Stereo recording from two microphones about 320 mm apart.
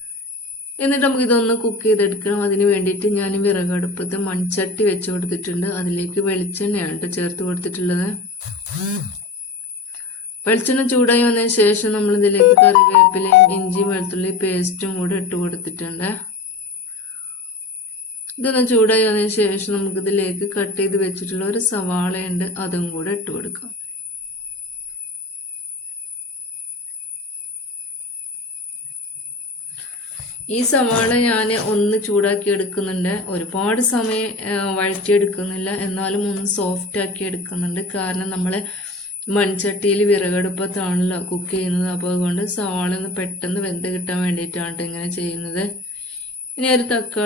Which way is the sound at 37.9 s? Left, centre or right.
Centre.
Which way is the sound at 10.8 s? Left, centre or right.
Centre.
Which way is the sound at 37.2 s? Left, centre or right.
Left.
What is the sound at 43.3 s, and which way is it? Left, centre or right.
Speech, centre.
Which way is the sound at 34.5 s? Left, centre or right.
Centre.